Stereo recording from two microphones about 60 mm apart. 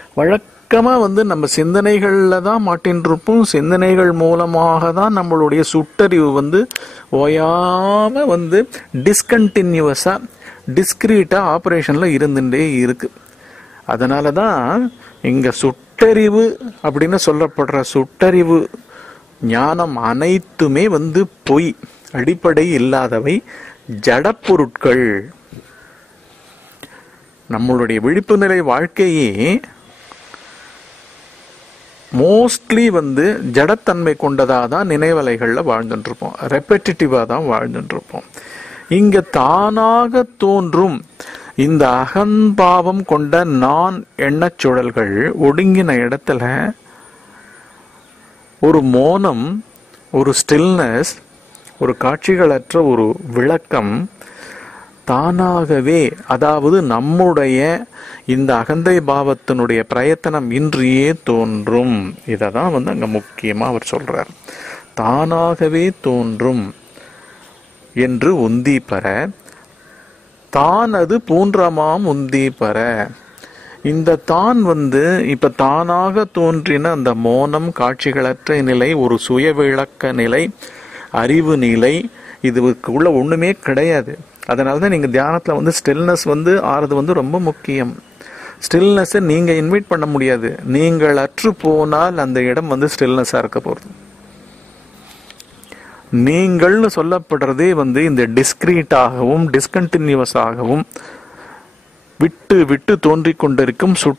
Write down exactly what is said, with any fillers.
வழக்கமாக வந்து நம்ம சிந்தனைகளில் தான் மாட்டின்றிருப்போம். சிந்தனைகள் மூலமாக தான் நம்மளுடைய சுட்டறிவு வந்து ஓயாமல் வந்து டிஸ்கண்டினியூவஸாக டிஸ்கிரீட்டாக ஆப்ரேஷனில் இருந்துகிட்டே இருக்குது. அதனால தான் இங்கே சுட்டறிவு அப்படின்னு சொல்லப்படுற சுட்டறிவு ஞானம் அனைத்துமே வந்து பொய், அடிப்படை இல்லாதவை, ஜடப்பொருட்கள். நம்மளுடைய விழிப்பு நிலை வாழ்க்கையே மோஸ்ட்லி வந்து ஜடத்தன்மை கொண்டதாக தான் நினைவலைகளில் வாழ்ந்துட்டுருப்போம், ரெப்படிட்டிவாக தான் வாழ்ந்துட்டுருப்போம். இங்கே தானாக தோன்றும் இந்த அகம்பாவம் கொண்ட நான் எண்ணச்சுழல்கள் ஒடுங்கின இடத்துல ஒரு மோனம், ஒரு ஸ்டில்னஸ், ஒரு காட்சிகளற்ற ஒரு விளக்கம் தானாகவே, அதாவது நம்முடைய இந்த அகந்தை பாவத்தினுடைய பிரயத்தனம் இன்றியே தோன்றும். இதை தான் வந்து அங்கே முக்கியமாக அவர் சொல்றார். தானாகவே தோன்றும் என்று உந்தி பெற, தான் அது பூன்றமாம் உந்தி பெற. இந்த தான் வந்து இப்ப தானாக தோன்றின அந்த மோனம், காட்சிகளற்ற நிலை, ஒரு சுய விளக்க நிலை, அறிவு நிலை, இதுக்குள்ள ஒண்ணுமே கிடையாது. அதனாலதான் நீங்க தியானத்துல வந்து ஸ்டில்னஸ் வந்து ஆறது வந்து ரொம்ப முக்கியம். ஸ்டில்னஸை நீங்க இன்வைட் பண்ண முடியாது. நீங்கள் அற்று போனால் அந்த இடம் வந்து ஸ்டில்னஸா இருக்க போறது. நீங்கள்னு சொல்லப்படுறதே வந்து இந்த டிஸ்கிரீட்டாகவும் டிஸ்கண்டினியூவஸாகவும் விட்டு விட்டு தோன்றிக் கொண்டிருக்கும்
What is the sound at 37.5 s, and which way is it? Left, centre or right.
Speech, centre.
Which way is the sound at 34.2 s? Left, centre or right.
Centre.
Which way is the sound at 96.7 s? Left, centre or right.
Centre.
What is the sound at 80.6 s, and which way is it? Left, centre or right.
Speech, centre.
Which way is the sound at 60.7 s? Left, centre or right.
Centre.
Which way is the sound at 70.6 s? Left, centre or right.
Centre.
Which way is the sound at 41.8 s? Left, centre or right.
Centre.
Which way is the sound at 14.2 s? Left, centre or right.
Centre.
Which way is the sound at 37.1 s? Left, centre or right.
Left.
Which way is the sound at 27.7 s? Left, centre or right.
Centre.